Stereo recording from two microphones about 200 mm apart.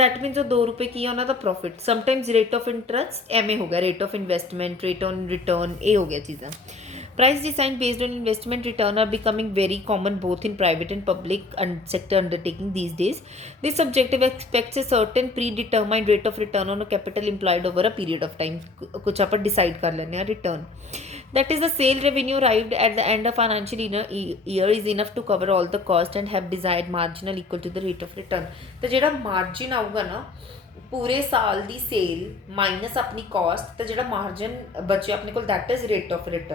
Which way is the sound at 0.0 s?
30° right (ahead or behind).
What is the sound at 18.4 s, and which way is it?
A woman's voice, 30° right (ahead or behind).